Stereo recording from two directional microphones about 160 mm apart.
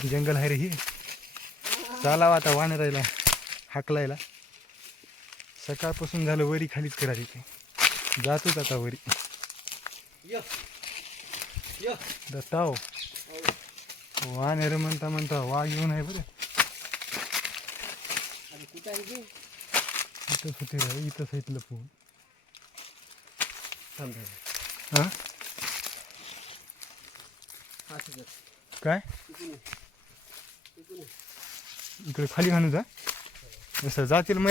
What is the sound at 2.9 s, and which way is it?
Crumpling, 30° right (ahead or behind).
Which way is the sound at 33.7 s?
10° left (ahead or behind).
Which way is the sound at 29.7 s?
15° right (ahead or behind).